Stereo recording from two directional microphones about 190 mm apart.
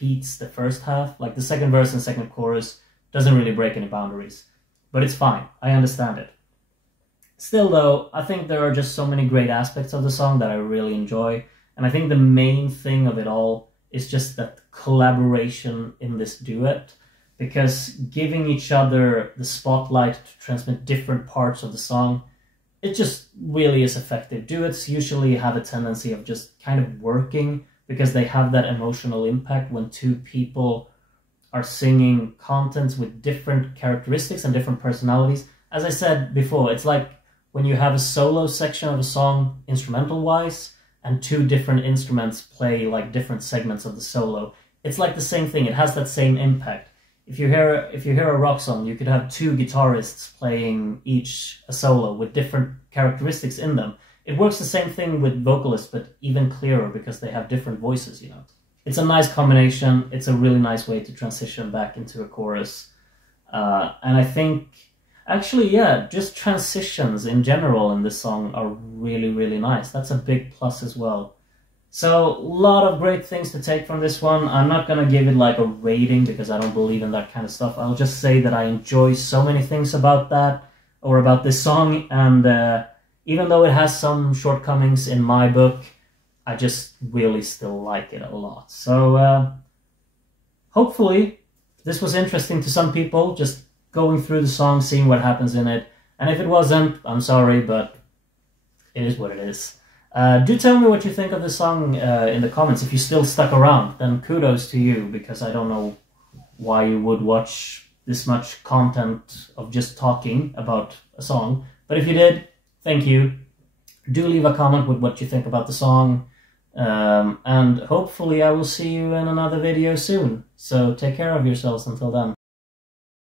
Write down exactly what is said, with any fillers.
beats the first half. Like the second verse and second chorus doesn't really break any boundaries. But it's fine, I understand it. Still though, I think there are just so many great aspects of the song that I really enjoy. And I think the main thing of it all is just that collaboration in this duet. Because giving each other the spotlight to transmit different parts of the song, it just really is effective. Duets usually have a tendency of just kind of working because they have that emotional impact when two people are singing contents with different characteristics and different personalities. As I said before, it's like when you have a solo section of a song instrumental-wise and two different instruments play like different segments of the solo. It's like the same thing, it has that same impact. If you hear if you hear a rock song, you could have two guitarists playing each a solo with different characteristics in them. It works the same thing with vocalists, but even clearer because they have different voices, you know. It's a nice combination. It's a really nice way to transition back into a chorus. Uh, and I think, actually, yeah, just transitions in general in this song are really, really nice. That's a big plus as well. So, a lot of great things to take from this one. I'm not going to give it like a rating because I don't believe in that kind of stuff. I'll just say that I enjoy so many things about that, or about this song, and uh, even though it has some shortcomings in my book, I just really still like it a lot. So, uh, hopefully, this was interesting to some people, just going through the song, seeing what happens in it. And if it wasn't, I'm sorry, but it is what it is. Uh, do tell me what you think of the song uh, in the comments. If you still stuck around, then kudos to you, because I don't know why you would watch this much content of just talking about a song. But if you did, thank you. Do leave a comment with what you think about the song. Um, and hopefully I will see you in another video soon. So take care of yourselves until then.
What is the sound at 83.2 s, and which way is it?
Speech, 15° left (ahead or behind).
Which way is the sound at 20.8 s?
25° left (ahead or behind).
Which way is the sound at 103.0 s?
20° left (ahead or behind).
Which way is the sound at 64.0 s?
20° left (ahead or behind).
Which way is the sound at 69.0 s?
20° left (ahead or behind).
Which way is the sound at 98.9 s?
25° left (ahead or behind).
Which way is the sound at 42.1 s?
20° left (ahead or behind).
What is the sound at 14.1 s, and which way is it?
Speech, 20° left (ahead or behind).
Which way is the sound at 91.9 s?
20° left (ahead or behind).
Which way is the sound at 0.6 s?
25° left (ahead or behind).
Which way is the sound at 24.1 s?
25° left (ahead or behind).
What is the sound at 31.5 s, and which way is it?
Speech, 20° left (ahead or behind).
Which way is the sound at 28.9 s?
20° left (ahead or behind).